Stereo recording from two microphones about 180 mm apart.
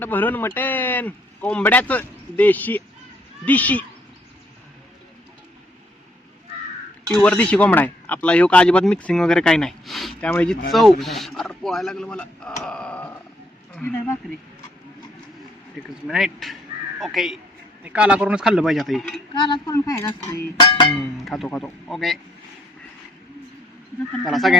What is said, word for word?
भरून मटण कोंबड्याचं देशी दिशी प्युअर देशी कोंबडा आहे आपला. ह्यो का अजिबात मिक्सिंग वगैरे काही नाही, त्यामुळे जी चव. अरे पोळायला लागलं मला. एकच मिनिट. ओके काला करूनच खाल्लं पाहिजे आता. काला करून खायचं असतं. खातो खातो. ओके चला सगळ्यांना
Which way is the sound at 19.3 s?
25° left (ahead or behind).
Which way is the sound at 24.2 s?
Centre (ahead or behind).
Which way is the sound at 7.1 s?
5° left (ahead or behind).